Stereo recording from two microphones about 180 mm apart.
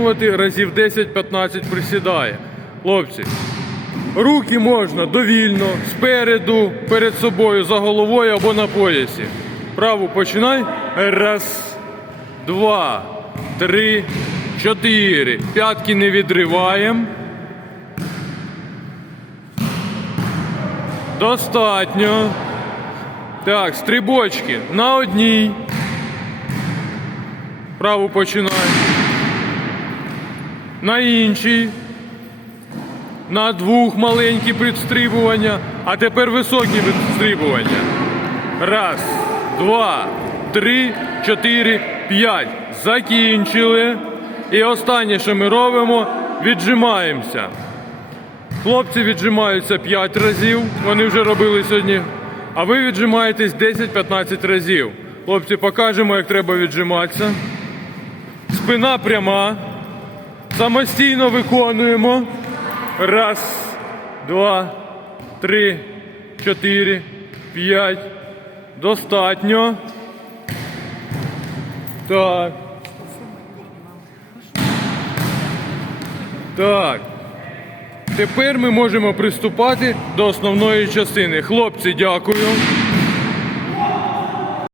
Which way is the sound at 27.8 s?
Centre (ahead or behind).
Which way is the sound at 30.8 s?
5° left (ahead or behind).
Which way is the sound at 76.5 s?
5° right (ahead or behind).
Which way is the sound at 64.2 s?
10° left (ahead or behind).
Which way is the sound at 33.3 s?
5° left (ahead or behind).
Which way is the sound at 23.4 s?
5° left (ahead or behind).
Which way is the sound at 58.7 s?
Centre (ahead or behind).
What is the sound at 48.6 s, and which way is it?
A man's voice, 10° left (ahead or behind).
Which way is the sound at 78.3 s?
5° right (ahead or behind).